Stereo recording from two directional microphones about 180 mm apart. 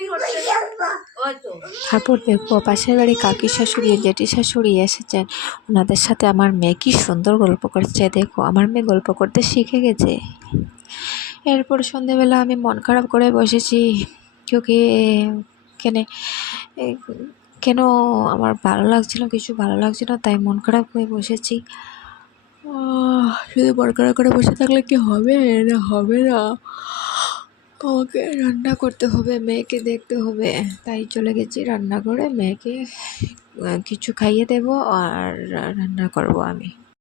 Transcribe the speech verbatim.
তারপর দেখবো পাশের বাড়ি কাকি শাশুড়ি জেঠি শাশুড়ি এসেছেন, ওনাদের সাথে আমার মেয়ে কি সুন্দর গল্প করছে। দেখো আমার মেয়ে গল্প করতে শিখে গেছে। এরপর সন্ধেবেলা আমি মন খারাপ করে বসেছি, क्योंकि কেন কেন আমার ভালো লাগছিল কিছু ভালো লাগছিল তাই মন খারাপ হয়ে বসেছি। শুধু মন খারাপ করে বসে থাকলে কি হবে? না হবে না, আমাকে রান্না করতে হবে, মেয়েকে দেখতে হবে। তাই চলে গেছি রান্না করে মেয়েকে কিছু খাইয়ে দেব আর রান্না করব আমি।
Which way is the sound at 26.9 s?
60° left (ahead or behind).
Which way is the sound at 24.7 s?
60° left (ahead or behind).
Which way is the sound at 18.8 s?
55° left (ahead or behind).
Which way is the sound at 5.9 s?
75° left (ahead or behind).